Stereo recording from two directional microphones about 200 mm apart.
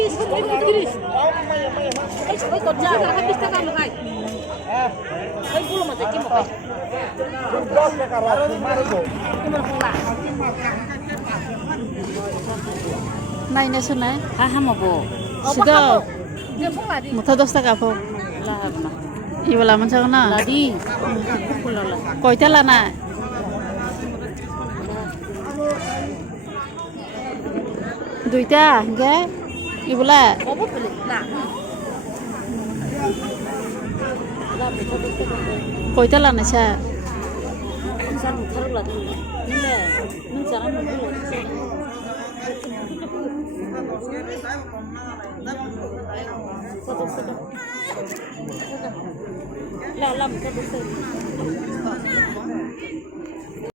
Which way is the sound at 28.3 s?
10° right (ahead or behind).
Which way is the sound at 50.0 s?
30° left (ahead or behind).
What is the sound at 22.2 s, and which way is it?
Speech, 30° right (ahead or behind).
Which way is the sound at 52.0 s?
25° left (ahead or behind).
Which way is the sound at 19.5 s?
45° right (ahead or behind).